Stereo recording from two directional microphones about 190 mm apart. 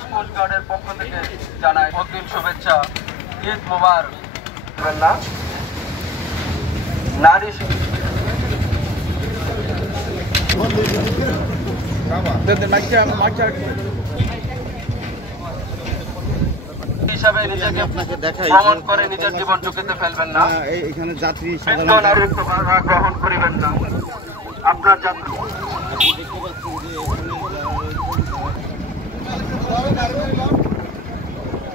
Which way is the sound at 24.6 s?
15° right (ahead or behind).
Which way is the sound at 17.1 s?
15° right (ahead or behind).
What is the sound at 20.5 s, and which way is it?
Speech, 60° right (ahead or behind).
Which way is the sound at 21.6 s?
15° right (ahead or behind).